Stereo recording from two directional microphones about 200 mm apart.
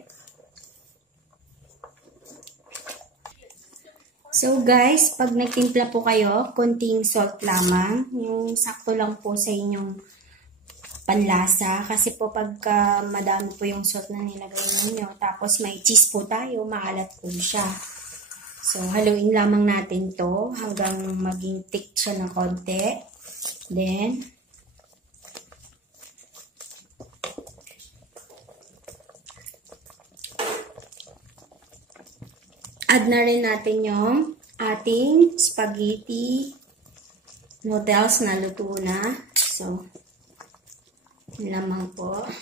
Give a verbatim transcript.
So guys, pag nagtimpla po kayo, konting salt lamang. Yung sakto lang po sa inyong panlasa. Kasi po pagka madami po yung salt na nilagay ninyo, tapos may cheese po tayo, maalat po siya. So haluin lamang natin to hanggang maging thick siya ng konti. Then, add na rin natin yung ating spaghetti noodles na luto na. So, lamang po.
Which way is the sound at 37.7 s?
50° right (ahead or behind).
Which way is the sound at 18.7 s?
45° right (ahead or behind).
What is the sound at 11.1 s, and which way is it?
A woman's voice, 40° right (ahead or behind).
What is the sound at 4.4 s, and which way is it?
A woman's voice, 45° right (ahead or behind).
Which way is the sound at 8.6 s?
40° right (ahead or behind).